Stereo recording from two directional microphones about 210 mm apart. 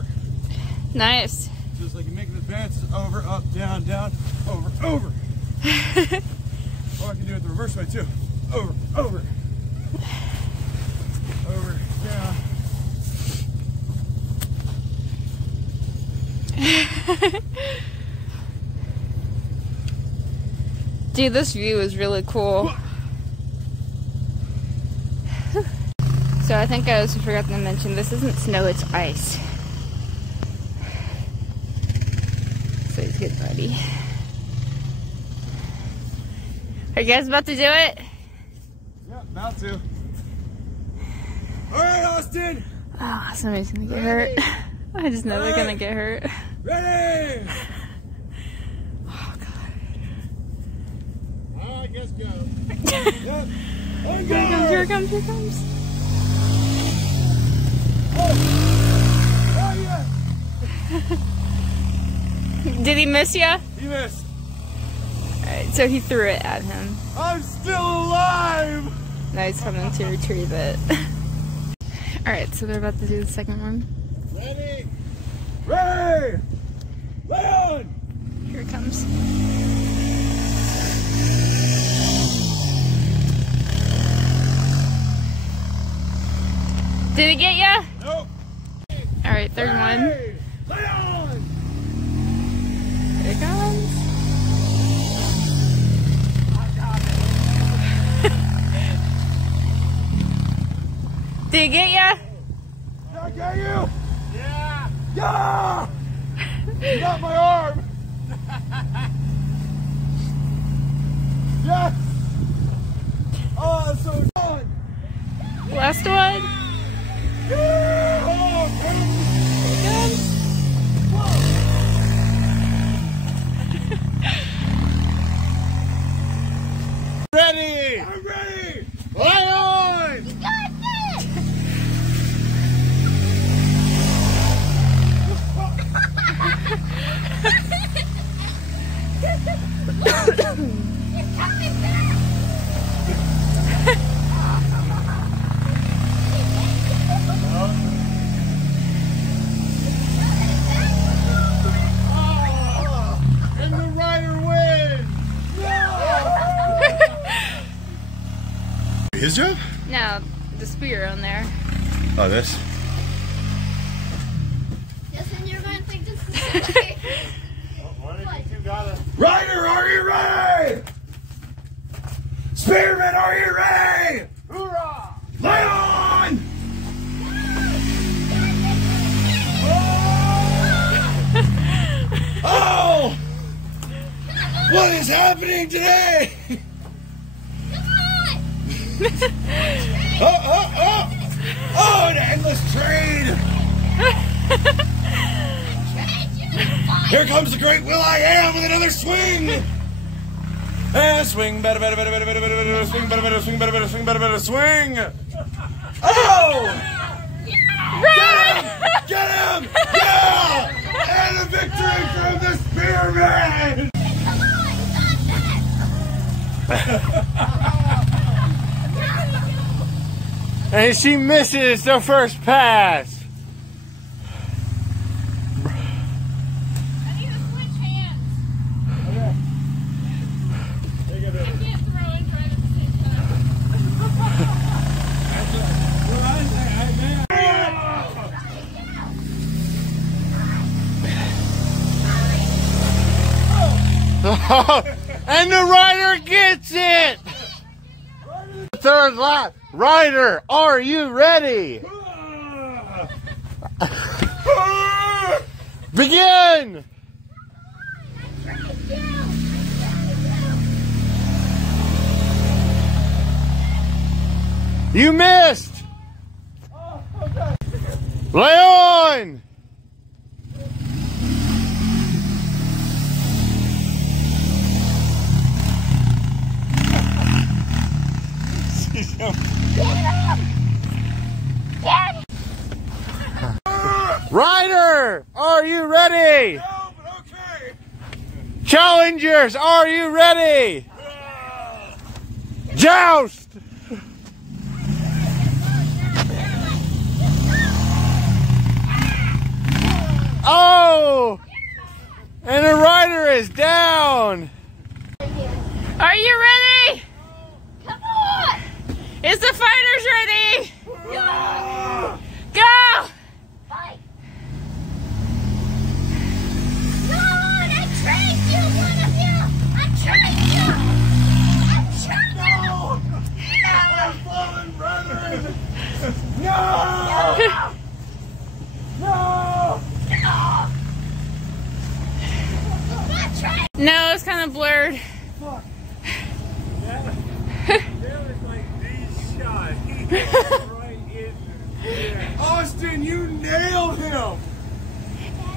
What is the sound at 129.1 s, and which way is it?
Cat, 35° right (ahead or behind).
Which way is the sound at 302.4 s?
10° left (ahead or behind).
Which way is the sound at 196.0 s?
50° right (ahead or behind).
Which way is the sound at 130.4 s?
Centre (ahead or behind).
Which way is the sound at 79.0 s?
30° right (ahead or behind).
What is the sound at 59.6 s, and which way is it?
Vehicle, 5° right (ahead or behind).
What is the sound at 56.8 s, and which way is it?
Vehicle, 25° right (ahead or behind).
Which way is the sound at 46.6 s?
50° left (ahead or behind).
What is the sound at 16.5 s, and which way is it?
Speech, centre (ahead or behind).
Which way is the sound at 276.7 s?
5° left (ahead or behind).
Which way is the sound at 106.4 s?
5° right (ahead or behind).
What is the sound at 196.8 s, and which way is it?
Speech, 40° right (ahead or behind).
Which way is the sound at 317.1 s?
55° right (ahead or behind).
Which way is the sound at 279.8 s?
5° left (ahead or behind).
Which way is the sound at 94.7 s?
25° right (ahead or behind).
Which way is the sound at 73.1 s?
15° right (ahead or behind).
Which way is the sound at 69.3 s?
10° right (ahead or behind).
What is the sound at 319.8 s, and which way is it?
Vehicle, 55° right (ahead or behind).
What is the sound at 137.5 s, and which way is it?
Vehicle, 45° right (ahead or behind).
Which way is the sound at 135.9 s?
50° right (ahead or behind).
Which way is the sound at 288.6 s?
Centre (ahead or behind).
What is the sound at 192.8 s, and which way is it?
Speech, 55° right (ahead or behind).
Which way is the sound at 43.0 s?
10° right (ahead or behind).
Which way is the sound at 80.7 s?
45° right (ahead or behind).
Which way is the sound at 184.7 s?
45° right (ahead or behind).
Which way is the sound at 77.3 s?
40° left (ahead or behind).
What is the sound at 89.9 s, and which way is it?
Speech, 55° left (ahead or behind).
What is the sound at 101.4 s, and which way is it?
Speech, 10° right (ahead or behind).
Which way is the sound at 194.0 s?
5° right (ahead or behind).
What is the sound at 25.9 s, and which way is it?
Vehicle, 20° right (ahead or behind).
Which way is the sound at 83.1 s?
Centre (ahead or behind).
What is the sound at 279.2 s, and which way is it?
Vehicle, 30° left (ahead or behind).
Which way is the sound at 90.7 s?
50° left (ahead or behind).